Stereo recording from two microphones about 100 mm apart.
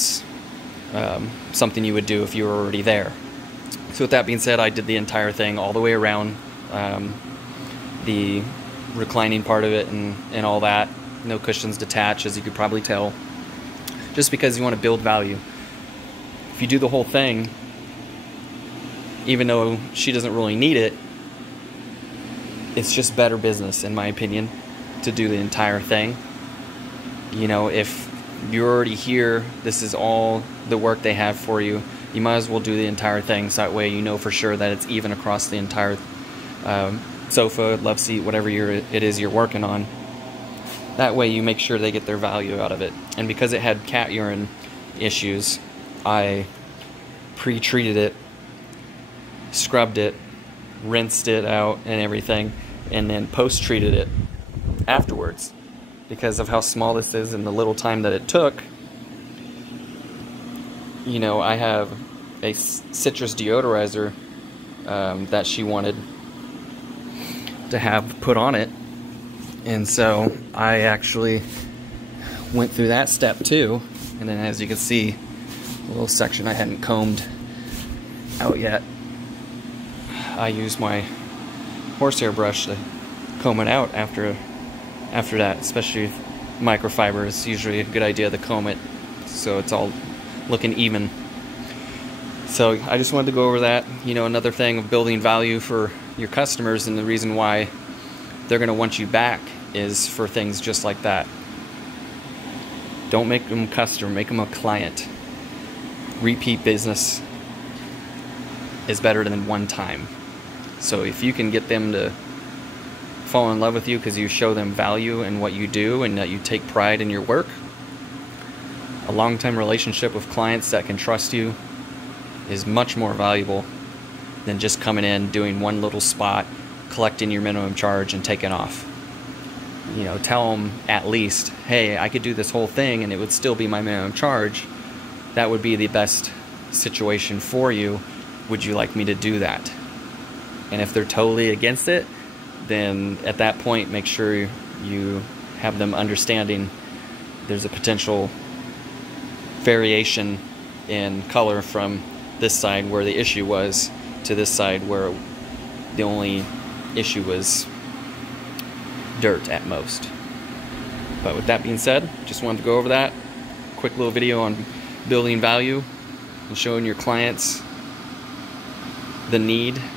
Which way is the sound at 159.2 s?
15° left (ahead or behind).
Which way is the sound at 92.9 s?
30° right (ahead or behind).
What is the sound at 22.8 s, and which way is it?
Speech, 30° left (ahead or behind).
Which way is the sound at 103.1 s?
15° right (ahead or behind).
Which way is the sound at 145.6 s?
5° right (ahead or behind).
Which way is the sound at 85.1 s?
Centre (ahead or behind).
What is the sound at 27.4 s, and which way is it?
Speech, centre (ahead or behind).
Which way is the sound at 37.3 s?
25° left (ahead or behind).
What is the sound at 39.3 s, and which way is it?
Speech, 15° left (ahead or behind).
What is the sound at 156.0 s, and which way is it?
Speech, 5° left (ahead or behind).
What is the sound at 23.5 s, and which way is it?
Speech, 15° left (ahead or behind).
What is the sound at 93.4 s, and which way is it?
Speech, 5° right (ahead or behind).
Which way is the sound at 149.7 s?
5° right (ahead or behind).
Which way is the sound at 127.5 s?
Centre (ahead or behind).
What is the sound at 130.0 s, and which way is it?
Speech, 20° right (ahead or behind).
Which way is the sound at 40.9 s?
5° left (ahead or behind).